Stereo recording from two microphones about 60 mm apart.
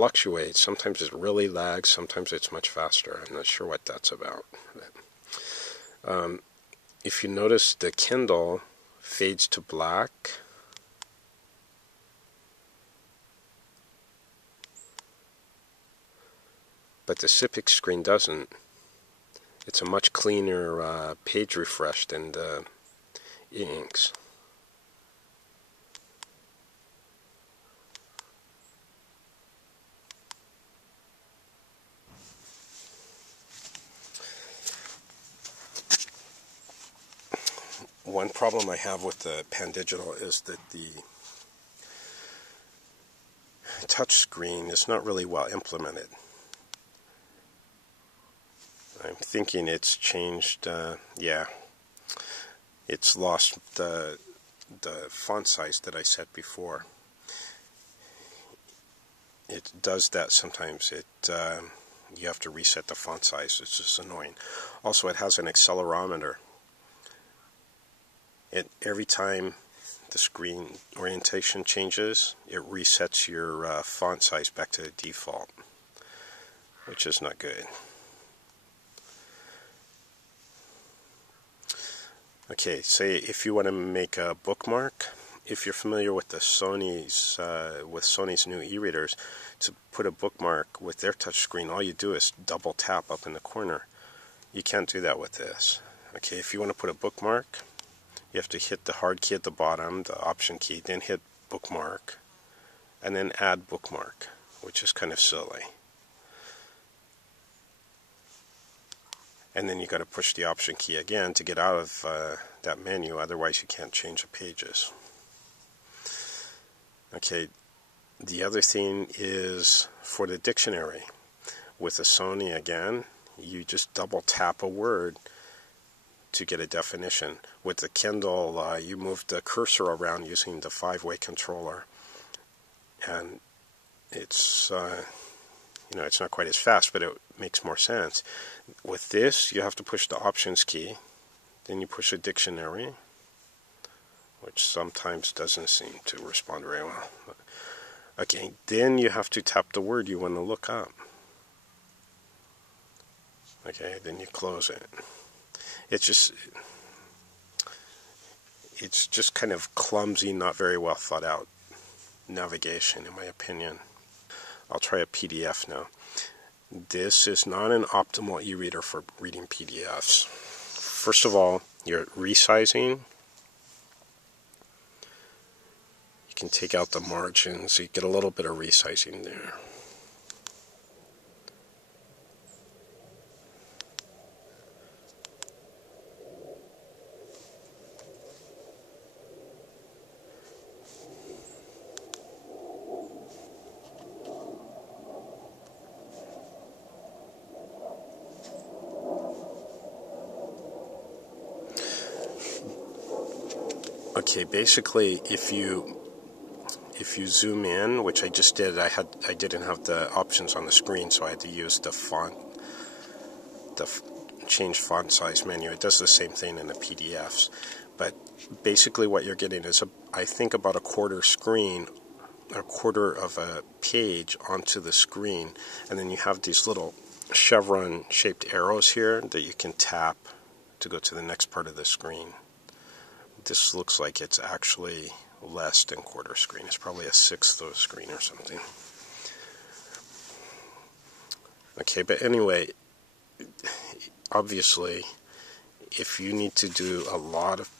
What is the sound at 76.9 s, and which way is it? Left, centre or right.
Speech, left.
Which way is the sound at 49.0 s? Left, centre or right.
Left.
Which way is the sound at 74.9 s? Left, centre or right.
Left.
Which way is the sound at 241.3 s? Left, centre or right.
Left.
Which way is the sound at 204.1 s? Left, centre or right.
Left.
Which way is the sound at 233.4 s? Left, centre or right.
Left.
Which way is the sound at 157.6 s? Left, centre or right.
Left.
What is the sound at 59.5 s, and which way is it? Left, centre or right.
Speech, left.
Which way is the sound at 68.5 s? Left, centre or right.
Left.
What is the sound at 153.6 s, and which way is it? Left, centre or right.
Speech, left.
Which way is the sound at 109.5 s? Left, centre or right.
Left.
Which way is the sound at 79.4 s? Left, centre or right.
Left.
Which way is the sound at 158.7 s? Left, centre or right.
Left.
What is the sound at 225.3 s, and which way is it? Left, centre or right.
Speech, left.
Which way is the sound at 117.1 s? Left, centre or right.
Left.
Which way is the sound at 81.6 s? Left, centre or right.
Left.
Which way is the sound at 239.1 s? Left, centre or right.
Left.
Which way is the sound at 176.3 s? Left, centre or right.
Left.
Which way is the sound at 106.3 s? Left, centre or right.
Left.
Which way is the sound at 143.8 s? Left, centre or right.
Left.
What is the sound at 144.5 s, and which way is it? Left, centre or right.
Speech, left.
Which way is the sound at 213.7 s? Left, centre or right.
Left.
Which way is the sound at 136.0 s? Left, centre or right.
Left.